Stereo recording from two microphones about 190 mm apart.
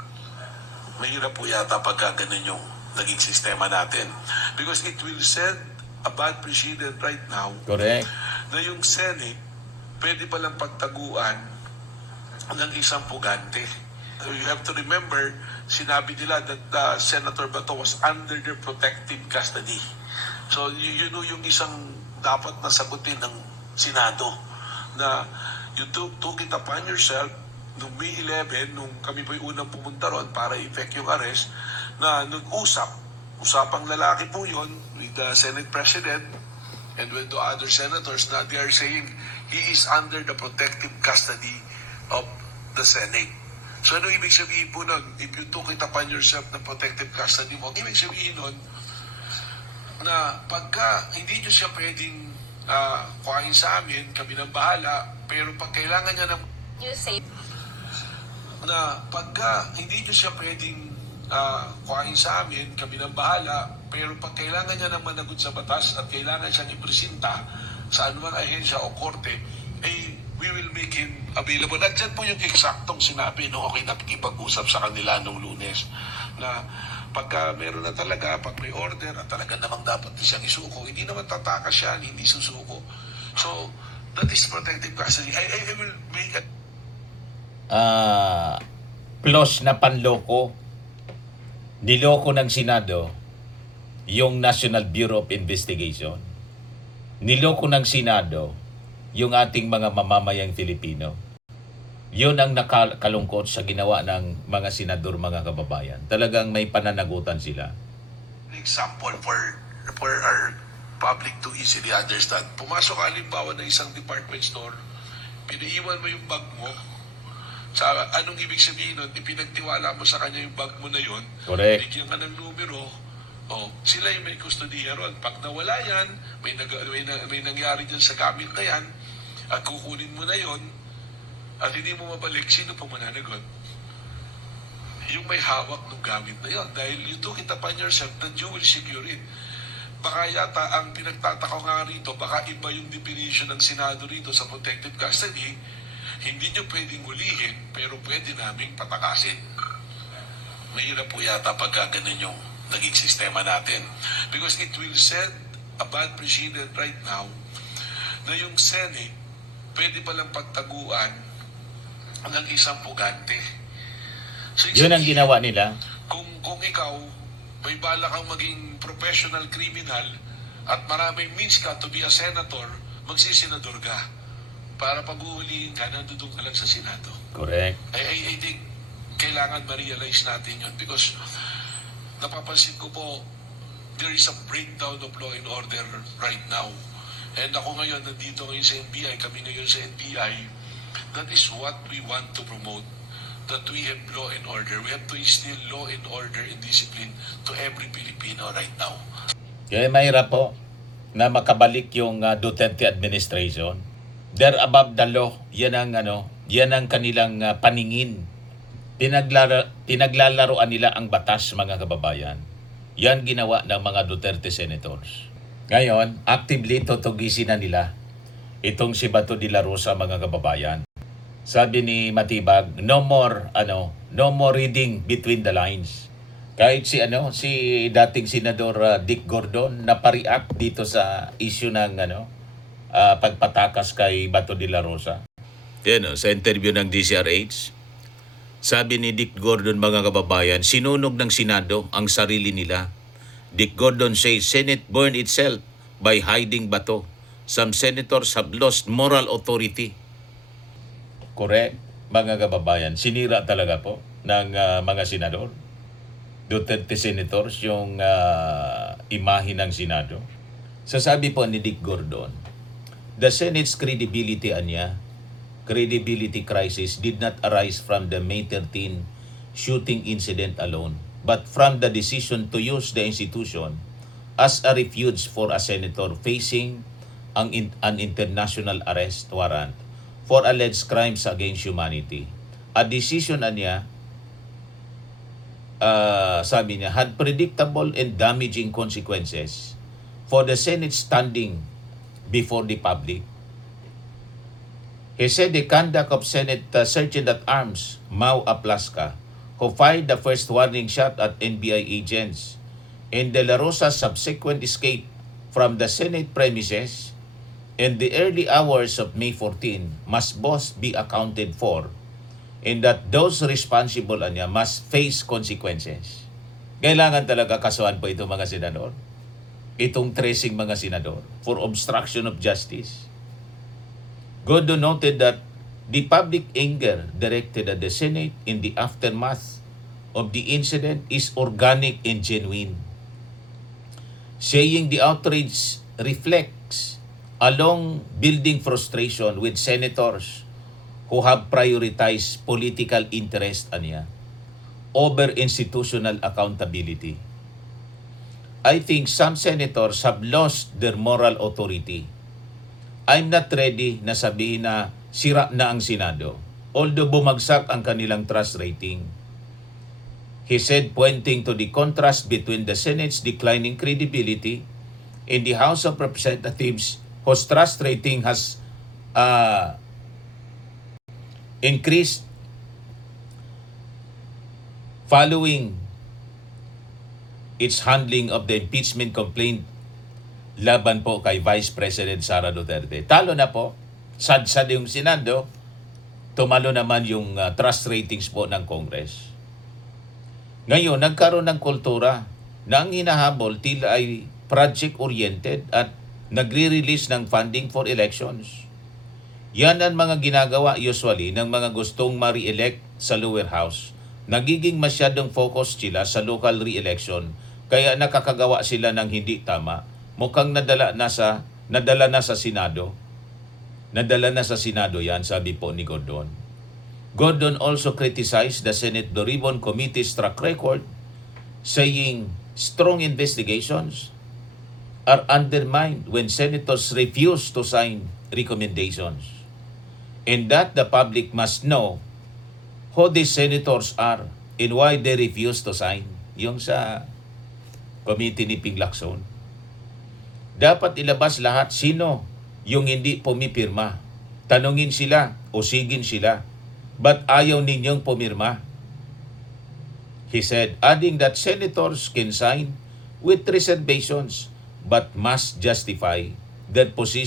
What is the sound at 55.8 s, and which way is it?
A man's voice, 15° left (ahead or behind).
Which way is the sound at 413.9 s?
5° left (ahead or behind).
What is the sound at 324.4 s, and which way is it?
A man's voice, 5° left (ahead or behind).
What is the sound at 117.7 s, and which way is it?
A man's voice, 20° left (ahead or behind).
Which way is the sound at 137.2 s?
25° left (ahead or behind).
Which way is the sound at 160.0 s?
20° left (ahead or behind).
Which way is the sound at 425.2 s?
5° left (ahead or behind).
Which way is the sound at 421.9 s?
5° left (ahead or behind).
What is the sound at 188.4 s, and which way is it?
Speech, 25° left (ahead or behind).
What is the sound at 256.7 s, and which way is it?
A man's voice, 5° left (ahead or behind).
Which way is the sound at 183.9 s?
25° left (ahead or behind).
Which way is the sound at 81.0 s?
25° left (ahead or behind).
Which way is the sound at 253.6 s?
5° left (ahead or behind).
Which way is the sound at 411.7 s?
5° left (ahead or behind).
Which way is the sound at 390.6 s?
5° left (ahead or behind).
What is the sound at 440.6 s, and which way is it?
A man's voice, 5° left (ahead or behind).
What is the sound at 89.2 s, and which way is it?
A man's voice, 5° left (ahead or behind).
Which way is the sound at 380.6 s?
5° left (ahead or behind).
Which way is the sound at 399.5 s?
5° left (ahead or behind).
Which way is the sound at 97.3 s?
5° left (ahead or behind).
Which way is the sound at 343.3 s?
5° left (ahead or behind).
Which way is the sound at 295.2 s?
5° left (ahead or behind).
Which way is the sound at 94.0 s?
5° left (ahead or behind).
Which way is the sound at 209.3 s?
5° left (ahead or behind).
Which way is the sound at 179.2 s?
25° left (ahead or behind).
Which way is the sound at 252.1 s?
5° left (ahead or behind).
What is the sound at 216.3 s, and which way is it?
Speech, 5° left (ahead or behind).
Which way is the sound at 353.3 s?
5° left (ahead or behind).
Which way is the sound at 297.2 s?
5° left (ahead or behind).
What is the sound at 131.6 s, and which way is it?
A man's voice, 20° left (ahead or behind).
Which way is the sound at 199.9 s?
5° left (ahead or behind).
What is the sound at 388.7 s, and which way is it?
A man's voice, 5° left (ahead or behind).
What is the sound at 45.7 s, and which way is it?
A man's voice, 5° left (ahead or behind).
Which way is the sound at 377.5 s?
5° left (ahead or behind).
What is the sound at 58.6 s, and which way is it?
A man's voice, 20° left (ahead or behind).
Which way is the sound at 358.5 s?
5° left (ahead or behind).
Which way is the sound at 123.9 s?
20° left (ahead or behind).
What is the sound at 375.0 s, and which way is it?
A man's voice, 5° left (ahead or behind).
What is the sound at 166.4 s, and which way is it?
A man's voice, 25° left (ahead or behind).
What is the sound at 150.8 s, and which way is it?
A man's voice, 25° left (ahead or behind).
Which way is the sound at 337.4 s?
5° left (ahead or behind).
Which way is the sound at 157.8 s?
25° left (ahead or behind).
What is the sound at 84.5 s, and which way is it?
A man's voice, 15° left (ahead or behind).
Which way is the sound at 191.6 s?
25° left (ahead or behind).